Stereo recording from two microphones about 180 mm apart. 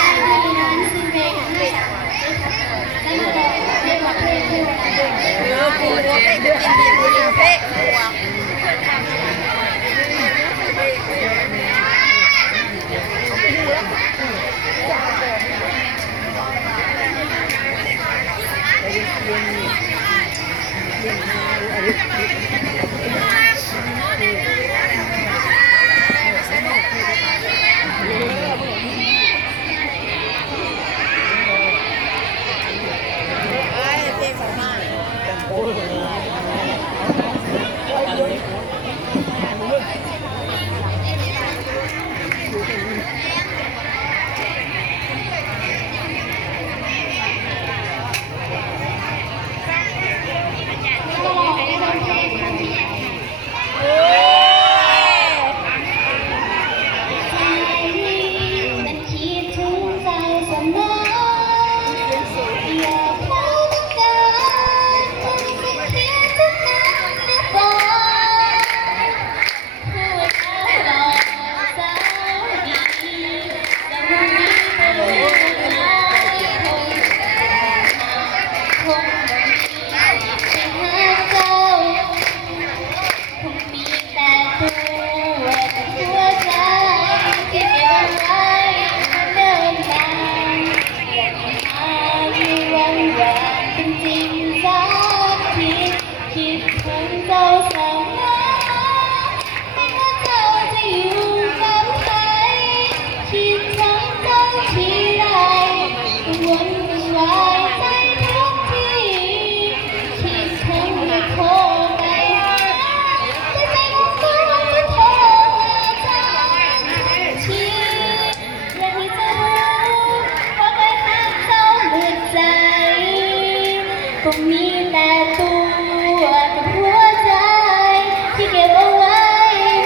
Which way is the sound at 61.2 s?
25° right (ahead or behind).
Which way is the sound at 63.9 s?
20° right (ahead or behind).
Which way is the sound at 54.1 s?
35° right (ahead or behind).